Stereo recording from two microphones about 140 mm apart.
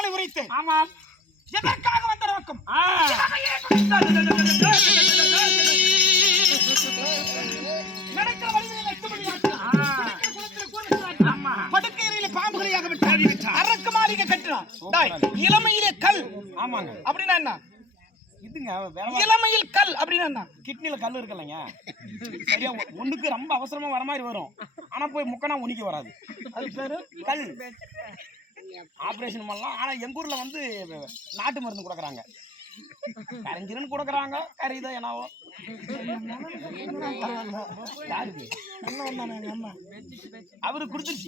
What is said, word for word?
உரைத்தேன். ஆமாம். எதற்காக வந்த நோக்கம்? நடக்கிற வழிகளில் படுக்கையில பாம்புகளையாக விட்டு அரக்கு மாளிகை கட்டினான். இளமையிலே கல். ஆமாங்க. அப்படின்னா என்ன? இளமையில் கல் அப்படின்னா கிட்னில கல் இருக்கலங்க. சரியா ஒண்ணுக்கு ரொம்ப அவசரமா வர மாதிரி வரும். ஆனா போய் முக்கனா உனிக்க வராது. அது பேரு கல். ஆபரேஷன் பண்ணலாம். ஆனா எங்க ஊர்ல வந்து நாட்டு மருந்து கொடுக்குறாங்க. கரைஞ்சிரன் கொடுக்குறாங்க. கரையுதா என்னவோ அவரு குடுத்துருச்சு.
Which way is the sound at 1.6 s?
5° left (ahead or behind).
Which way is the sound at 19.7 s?
15° right (ahead or behind).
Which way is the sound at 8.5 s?
30° right (ahead or behind).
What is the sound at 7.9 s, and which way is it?
Music, 35° right (ahead or behind).